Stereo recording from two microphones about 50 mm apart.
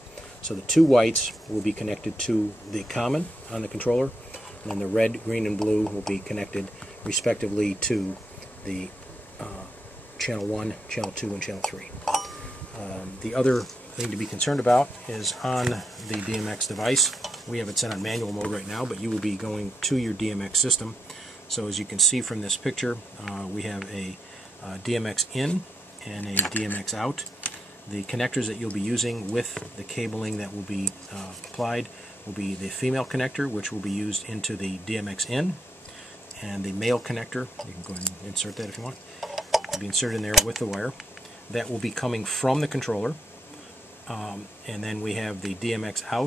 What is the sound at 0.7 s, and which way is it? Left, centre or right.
Speech, centre.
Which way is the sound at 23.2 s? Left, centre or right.
Centre.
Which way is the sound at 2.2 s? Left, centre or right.
Centre.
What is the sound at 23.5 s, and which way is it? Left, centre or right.
Speech, centre.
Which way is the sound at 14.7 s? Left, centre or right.
Centre.